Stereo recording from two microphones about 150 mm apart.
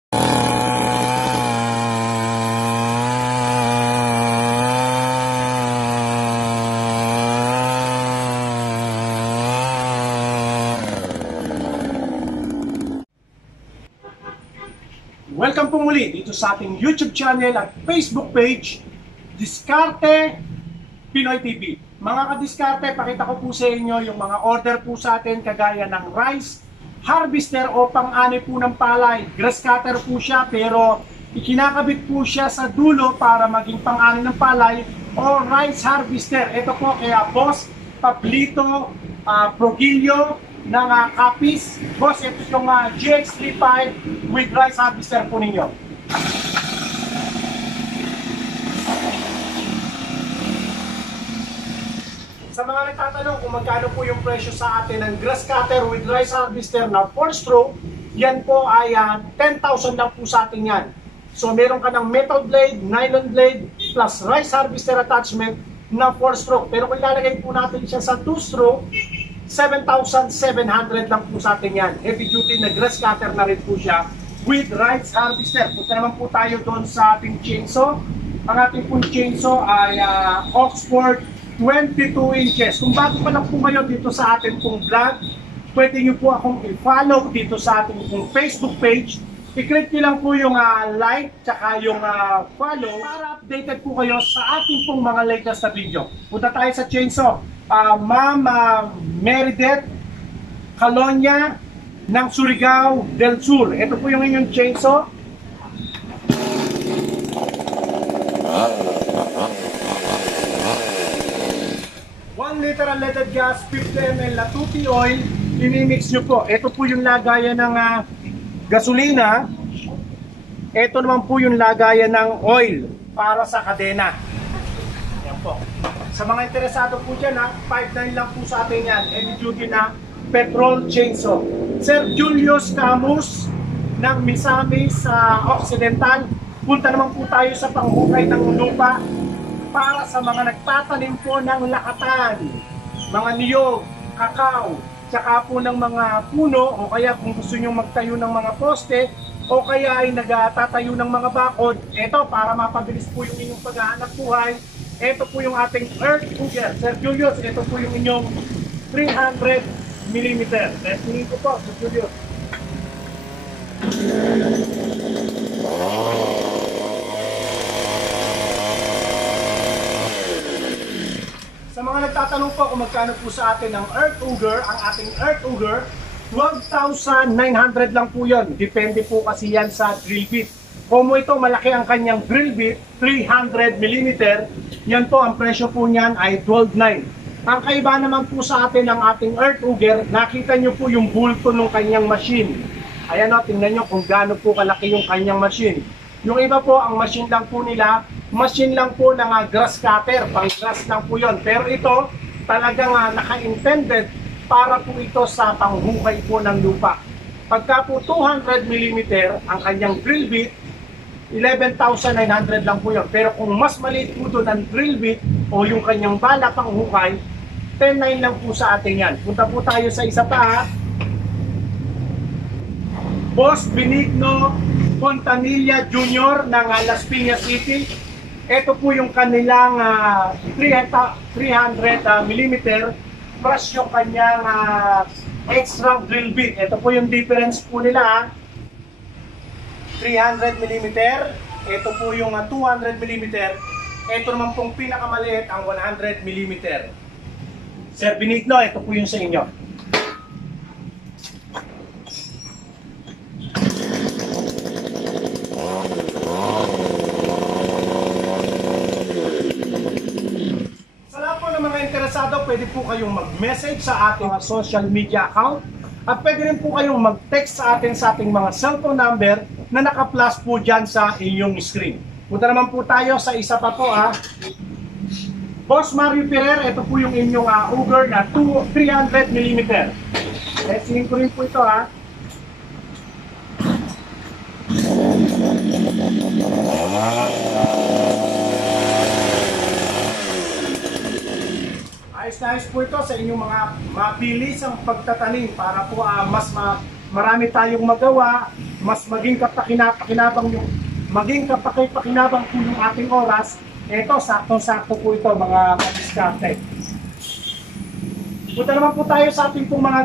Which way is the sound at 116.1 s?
10° right (ahead or behind).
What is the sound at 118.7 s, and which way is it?
Speech, 20° left (ahead or behind).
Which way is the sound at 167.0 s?
Centre (ahead or behind).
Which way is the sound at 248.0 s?
5° right (ahead or behind).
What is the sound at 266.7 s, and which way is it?
A woman's voice, 5° right (ahead or behind).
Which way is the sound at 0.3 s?
15° right (ahead or behind).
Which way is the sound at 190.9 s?
5° right (ahead or behind).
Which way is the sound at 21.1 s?
Centre (ahead or behind).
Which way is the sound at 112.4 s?
5° right (ahead or behind).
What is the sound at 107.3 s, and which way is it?
Chainsaw, centre (ahead or behind).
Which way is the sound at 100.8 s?
5° right (ahead or behind).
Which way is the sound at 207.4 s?
10° right (ahead or behind).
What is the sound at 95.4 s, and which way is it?
Speech, 5° right (ahead or behind).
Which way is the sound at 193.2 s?
10° right (ahead or behind).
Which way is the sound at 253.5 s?
5° right (ahead or behind).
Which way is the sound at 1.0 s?
Centre (ahead or behind).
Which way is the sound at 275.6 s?
5° right (ahead or behind).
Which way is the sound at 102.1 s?
Centre (ahead or behind).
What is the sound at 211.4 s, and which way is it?
A man's voice, 5° right (ahead or behind).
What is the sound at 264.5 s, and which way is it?
A woman's voice, 5° right (ahead or behind).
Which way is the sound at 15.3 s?
5° right (ahead or behind).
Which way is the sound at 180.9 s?
5° right (ahead or behind).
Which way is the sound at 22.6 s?
Centre (ahead or behind).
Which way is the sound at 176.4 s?
5° right (ahead or behind).